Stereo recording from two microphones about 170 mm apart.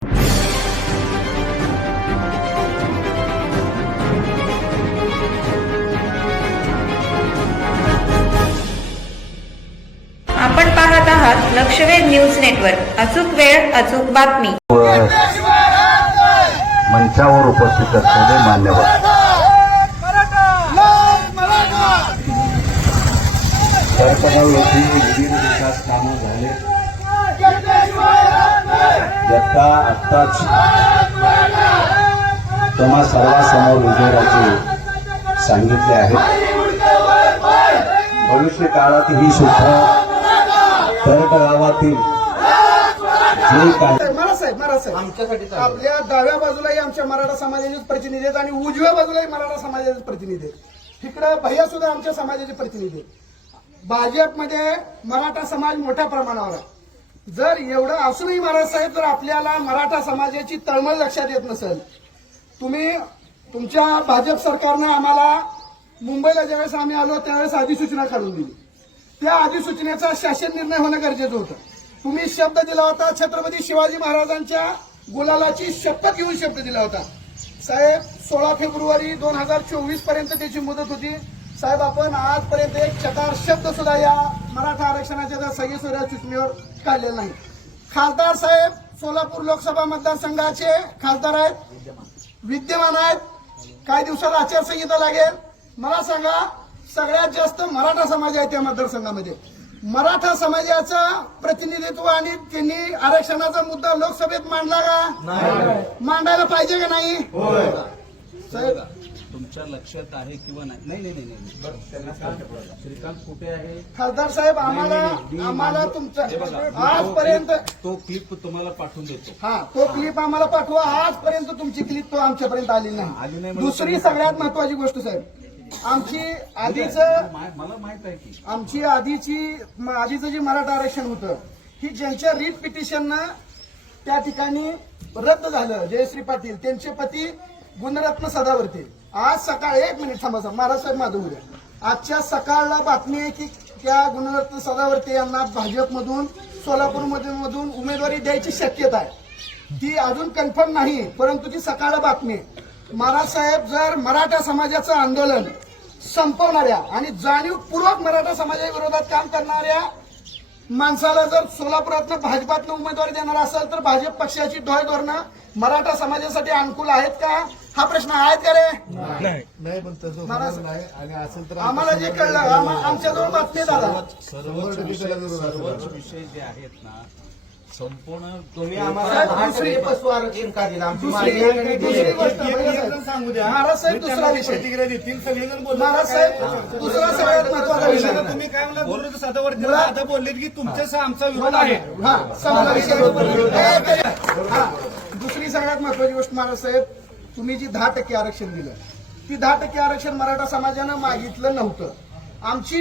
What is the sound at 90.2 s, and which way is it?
A man's voice, 25° left (ahead or behind).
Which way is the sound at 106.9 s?
20° left (ahead or behind).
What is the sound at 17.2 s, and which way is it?
Speech, centre (ahead or behind).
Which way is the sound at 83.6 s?
Centre (ahead or behind).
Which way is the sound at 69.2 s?
20° left (ahead or behind).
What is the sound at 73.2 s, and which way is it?
Speech, 40° left (ahead or behind).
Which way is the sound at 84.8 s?
20° left (ahead or behind).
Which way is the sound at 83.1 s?
20° left (ahead or behind).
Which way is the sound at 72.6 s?
25° left (ahead or behind).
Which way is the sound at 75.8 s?
65° left (ahead or behind).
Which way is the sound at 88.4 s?
25° left (ahead or behind).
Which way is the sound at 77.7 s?
50° left (ahead or behind).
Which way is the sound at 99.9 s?
20° left (ahead or behind).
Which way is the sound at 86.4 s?
25° left (ahead or behind).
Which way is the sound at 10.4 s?
Centre (ahead or behind).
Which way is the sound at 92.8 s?
20° left (ahead or behind).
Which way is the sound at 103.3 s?
20° left (ahead or behind).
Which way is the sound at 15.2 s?
35° left (ahead or behind).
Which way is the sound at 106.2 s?
Centre (ahead or behind).